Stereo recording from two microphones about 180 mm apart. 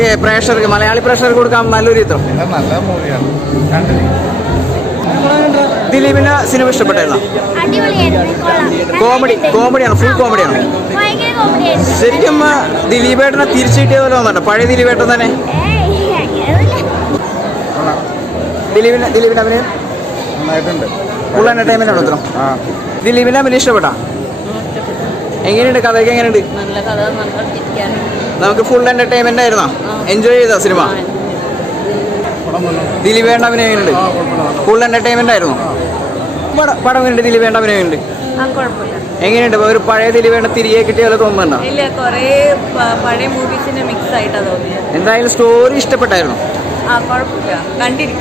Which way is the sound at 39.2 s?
Centre (ahead or behind).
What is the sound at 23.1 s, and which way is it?
Speech, 10° left (ahead or behind).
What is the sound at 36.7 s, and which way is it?
A man's voice, 10° left (ahead or behind).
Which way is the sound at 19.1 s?
20° right (ahead or behind).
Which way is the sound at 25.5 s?
10° right (ahead or behind).